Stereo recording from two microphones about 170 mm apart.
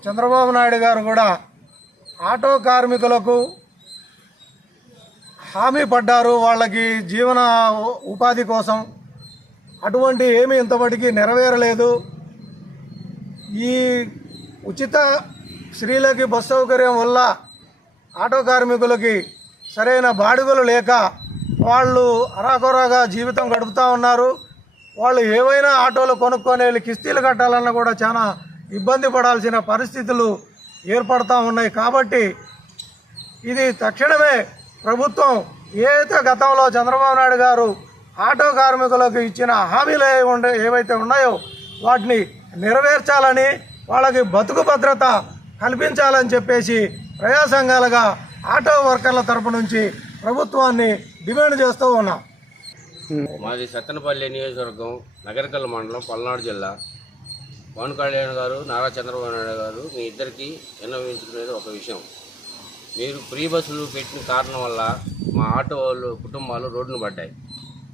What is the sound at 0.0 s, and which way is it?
A man's voice, 10° right (ahead or behind).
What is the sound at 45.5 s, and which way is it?
A man's voice, 5° left (ahead or behind).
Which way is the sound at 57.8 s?
5° left (ahead or behind).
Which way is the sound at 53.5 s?
40° left (ahead or behind).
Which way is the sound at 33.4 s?
5° left (ahead or behind).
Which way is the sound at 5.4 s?
Centre (ahead or behind).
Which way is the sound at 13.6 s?
30° left (ahead or behind).